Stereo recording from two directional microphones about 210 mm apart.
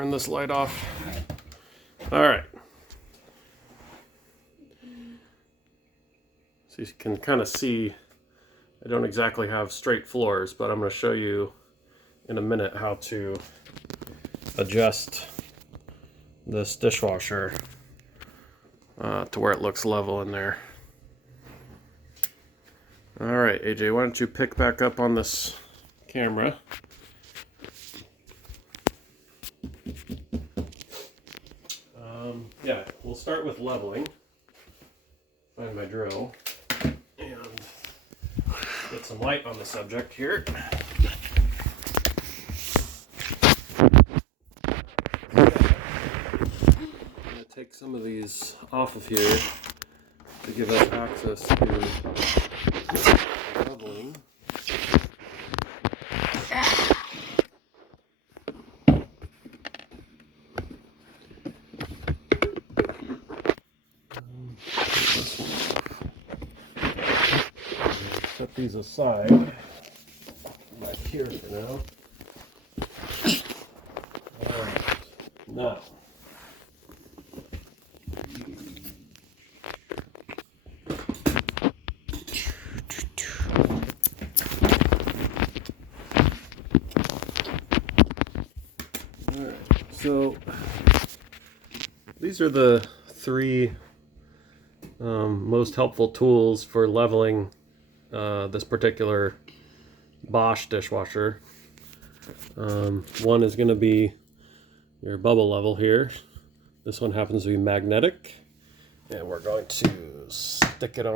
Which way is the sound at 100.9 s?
20° right (ahead or behind).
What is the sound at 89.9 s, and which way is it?
Speech, 40° right (ahead or behind).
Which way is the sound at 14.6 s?
Centre (ahead or behind).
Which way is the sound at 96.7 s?
15° right (ahead or behind).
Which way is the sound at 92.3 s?
20° right (ahead or behind).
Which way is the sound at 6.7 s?
15° left (ahead or behind).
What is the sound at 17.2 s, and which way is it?
Speech, 5° left (ahead or behind).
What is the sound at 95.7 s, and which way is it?
Speech, 5° right (ahead or behind).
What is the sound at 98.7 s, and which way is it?
Speech, 20° right (ahead or behind).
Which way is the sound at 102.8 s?
30° right (ahead or behind).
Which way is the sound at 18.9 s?
5° left (ahead or behind).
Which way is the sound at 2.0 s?
Centre (ahead or behind).